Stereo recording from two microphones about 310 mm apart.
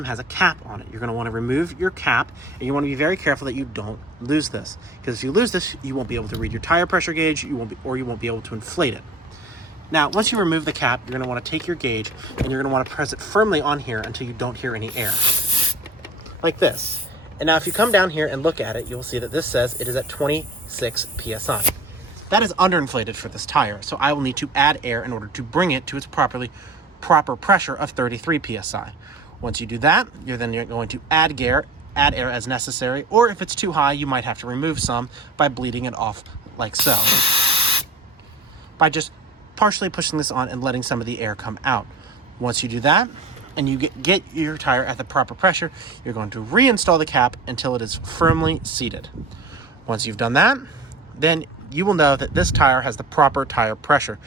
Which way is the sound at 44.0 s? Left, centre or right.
Centre.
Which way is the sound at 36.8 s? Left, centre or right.
Centre.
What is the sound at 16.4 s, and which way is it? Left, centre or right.
Speech, centre.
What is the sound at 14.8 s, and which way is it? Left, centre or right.
Speech, right.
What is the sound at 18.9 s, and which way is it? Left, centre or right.
Speech, centre.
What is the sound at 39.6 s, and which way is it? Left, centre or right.
Speech, centre.